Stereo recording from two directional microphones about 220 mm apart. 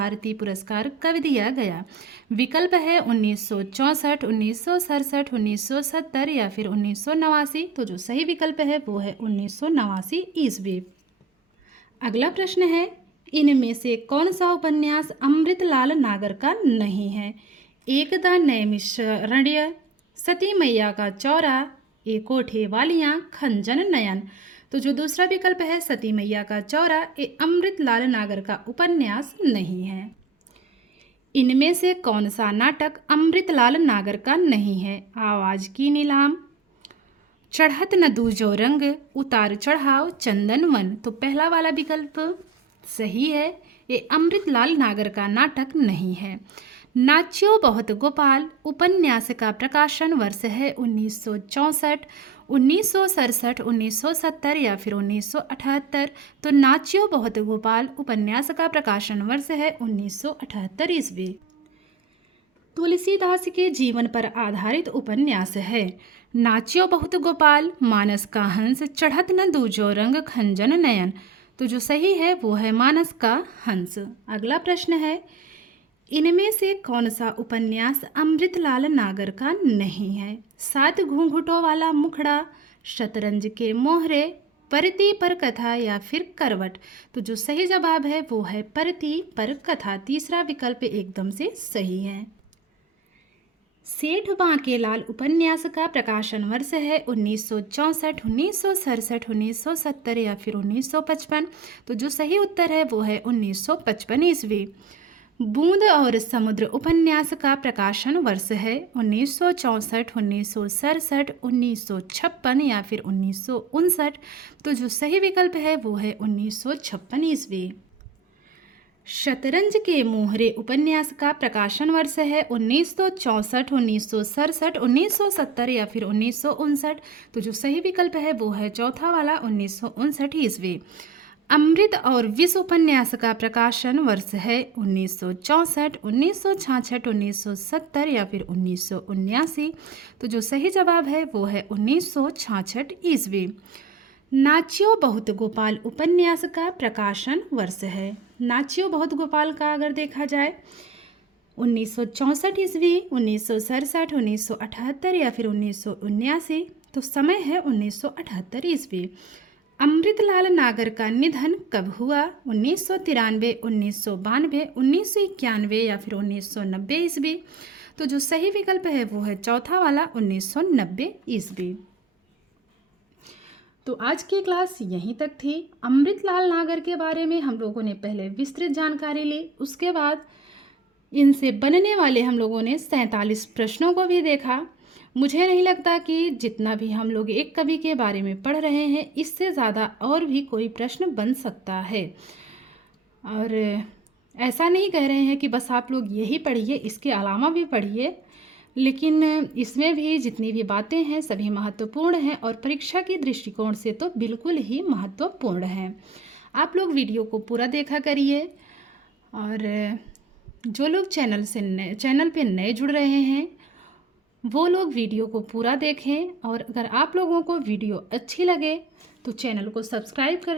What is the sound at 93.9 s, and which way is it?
A woman's voice, 25° right (ahead or behind).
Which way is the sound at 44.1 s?
40° right (ahead or behind).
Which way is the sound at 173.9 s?
20° right (ahead or behind).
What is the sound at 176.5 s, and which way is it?
Speech, 20° right (ahead or behind).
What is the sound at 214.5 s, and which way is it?
Speech, 30° right (ahead or behind).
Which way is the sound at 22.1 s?
35° right (ahead or behind).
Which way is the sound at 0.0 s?
45° right (ahead or behind).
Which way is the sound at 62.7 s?
20° right (ahead or behind).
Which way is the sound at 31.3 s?
30° right (ahead or behind).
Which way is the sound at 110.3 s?
45° right (ahead or behind).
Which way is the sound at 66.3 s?
45° right (ahead or behind).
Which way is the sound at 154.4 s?
35° right (ahead or behind).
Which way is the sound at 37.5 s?
40° right (ahead or behind).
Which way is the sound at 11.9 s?
30° right (ahead or behind).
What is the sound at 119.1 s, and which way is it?
A woman's voice, 40° right (ahead or behind).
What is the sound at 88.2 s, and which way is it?
A woman's voice, 35° right (ahead or behind).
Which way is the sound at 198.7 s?
30° right (ahead or behind).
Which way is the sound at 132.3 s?
45° right (ahead or behind).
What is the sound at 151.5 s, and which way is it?
Speech, 25° right (ahead or behind).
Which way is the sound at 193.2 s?
30° right (ahead or behind).